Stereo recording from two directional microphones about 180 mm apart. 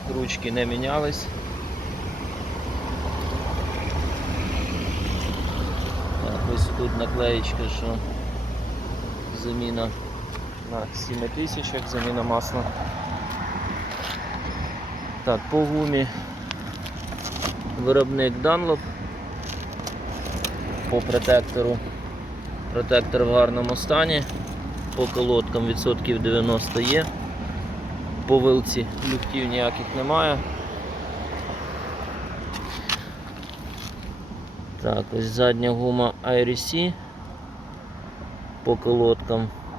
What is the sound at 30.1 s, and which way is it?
Speech, 5° right (ahead or behind).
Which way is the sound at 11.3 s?
20° right (ahead or behind).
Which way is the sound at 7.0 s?
5° right (ahead or behind).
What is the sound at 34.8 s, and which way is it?
Speech, 20° right (ahead or behind).